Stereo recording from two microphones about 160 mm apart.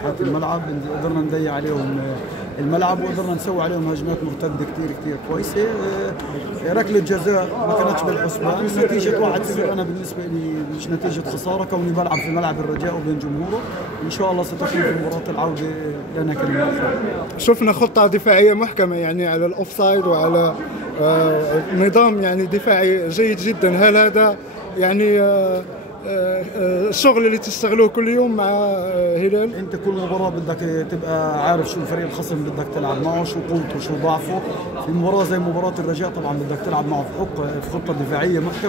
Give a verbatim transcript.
الملعب قدرنا نضيع عليهم الملعب وقدرنا نسوي عليهم هجمات مرتده كثير كثير كويسه. ركله جزاء ما كانتش بالحسبان. نتيجه واحد صفر انا بالنسبه لي مش نتيجه خساره، كوني بلعب في ملعب الرجاء وبين جمهوره. ان شاء الله ستكون في مباراه العوده لنا كلمه. شفنا خطه دفاعيه محكمه يعني على الاوفسايد وعلى نظام يعني دفاعي جيد جدا. هل هذا يعني الشغل اللي تشتغلوه كل يوم مع هلال؟ انت كل مباراه بدك تبقى عارف شو الفريق الخصم بدك تلعب معه، شو قوته شو ضعفه. في مباراه زي مباراه الرجاء طبعا بدك تلعب معه في حق في خطه دفاعيه محكمه.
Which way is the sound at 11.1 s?
40° left (ahead or behind).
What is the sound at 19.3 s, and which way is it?
A man's voice, 50° left (ahead or behind).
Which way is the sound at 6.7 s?
35° left (ahead or behind).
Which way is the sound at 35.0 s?
30° left (ahead or behind).